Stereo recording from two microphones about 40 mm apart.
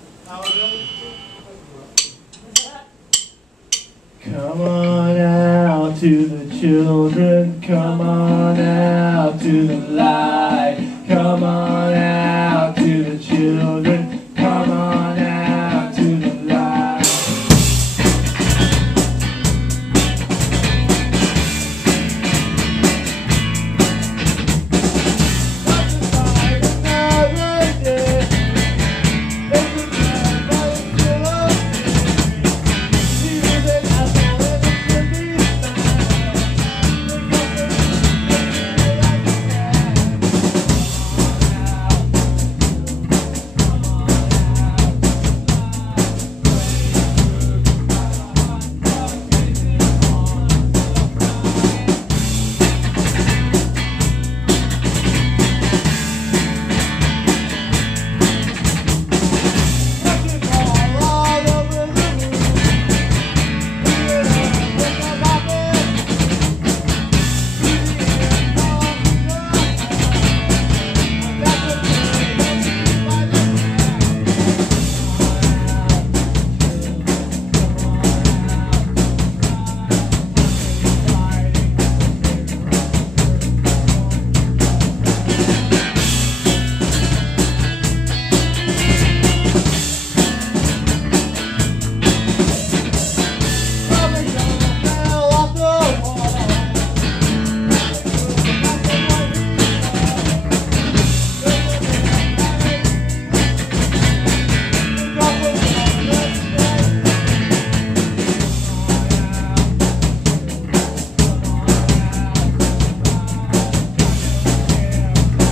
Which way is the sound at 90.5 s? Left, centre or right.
Centre.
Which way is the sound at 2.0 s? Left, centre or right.
Centre.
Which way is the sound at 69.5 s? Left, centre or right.
Centre.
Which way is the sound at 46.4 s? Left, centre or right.
Centre.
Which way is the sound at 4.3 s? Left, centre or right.
Centre.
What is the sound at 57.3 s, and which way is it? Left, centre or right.
Music, centre.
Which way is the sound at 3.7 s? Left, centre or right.
Centre.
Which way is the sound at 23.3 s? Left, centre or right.
Centre.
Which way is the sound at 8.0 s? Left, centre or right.
Centre.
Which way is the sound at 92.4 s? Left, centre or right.
Centre.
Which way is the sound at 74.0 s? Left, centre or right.
Centre.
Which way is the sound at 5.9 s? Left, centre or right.
Centre.